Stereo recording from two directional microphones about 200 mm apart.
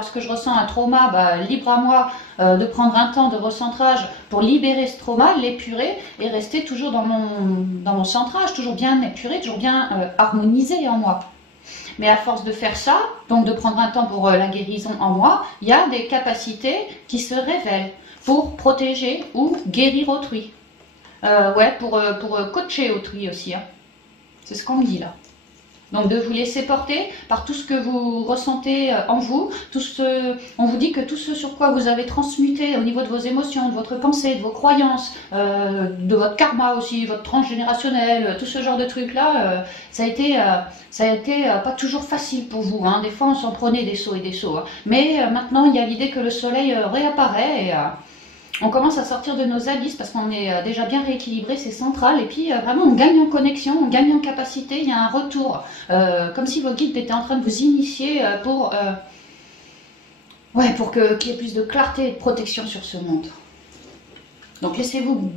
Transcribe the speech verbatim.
Parce que je ressens un trauma, bah, libre à moi euh, de prendre un temps de recentrage pour libérer ce trauma, l'épurer et rester toujours dans mon, dans mon centrage, toujours bien épuré, toujours bien euh, harmonisé en moi. Mais à force de faire ça, donc de prendre un temps pour euh, la guérison en moi, il y a des capacités qui se révèlent pour protéger ou guérir autrui. Euh, ouais, pour, euh, pour coacher autrui aussi. Hein. C'est ce qu'on me dit là. Donc de vous laisser porter par tout ce que vous ressentez en vous, tout ce, on vous dit que tout ce sur quoi vous avez transmuté au niveau de vos émotions, de votre pensée, de vos croyances, euh, de votre karma aussi, votre transgénérationnel, tout ce genre de trucs là, euh, ça a été, euh, ça a été euh, pas toujours facile pour vous. Hein. Des fois on s'en prenait des sauts et des sauts. Hein. Mais euh, maintenant il y a l'idée que le soleil euh, réapparaît et euh, on commence à sortir de nos abysses parce qu'on est déjà bien rééquilibré, c'est central. Et puis euh, vraiment on gagne en connexion, on gagne en capacité, il y a un retour. Euh, comme si vos guides étaient en train de vous initier euh, pour, euh, ouais, pour que, qu'il y ait plus de clarté et de protection sur ce monde. Donc laissez-vous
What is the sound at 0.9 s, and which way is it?
Speech, 40° left (ahead or behind).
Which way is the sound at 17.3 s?
40° left (ahead or behind).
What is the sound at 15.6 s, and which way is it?
Speech, 40° left (ahead or behind).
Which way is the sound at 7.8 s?
40° left (ahead or behind).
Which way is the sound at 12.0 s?
40° left (ahead or behind).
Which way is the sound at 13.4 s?
35° left (ahead or behind).